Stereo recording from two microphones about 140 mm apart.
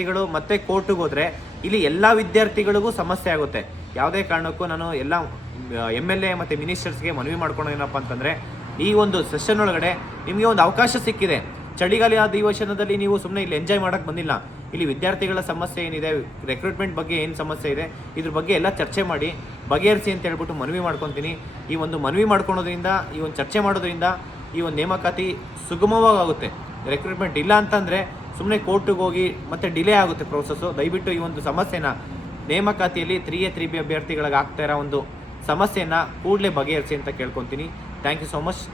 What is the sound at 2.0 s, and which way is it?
Speech, centre (ahead or behind).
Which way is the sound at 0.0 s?
5° left (ahead or behind).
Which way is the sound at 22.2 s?
5° left (ahead or behind).